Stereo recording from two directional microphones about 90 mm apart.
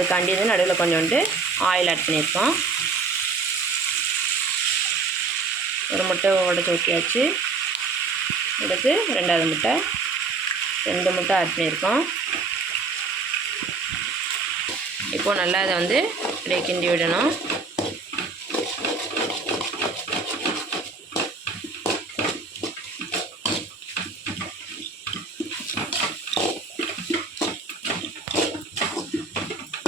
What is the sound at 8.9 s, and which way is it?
Frying, 5° left (ahead or behind).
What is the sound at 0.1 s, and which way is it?
Frying, 15° left (ahead or behind).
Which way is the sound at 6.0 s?
5° right (ahead or behind).